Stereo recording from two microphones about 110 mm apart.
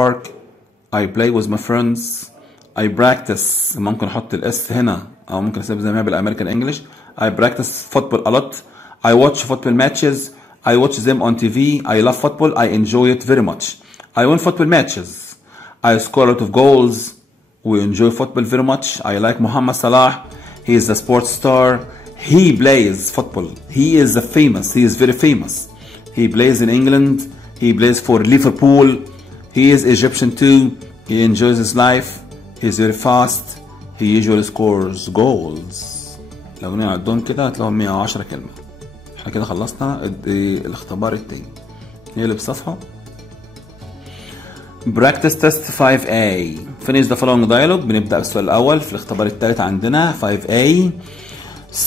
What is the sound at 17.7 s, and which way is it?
Speech, 25° left (ahead or behind).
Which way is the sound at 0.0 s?
30° left (ahead or behind).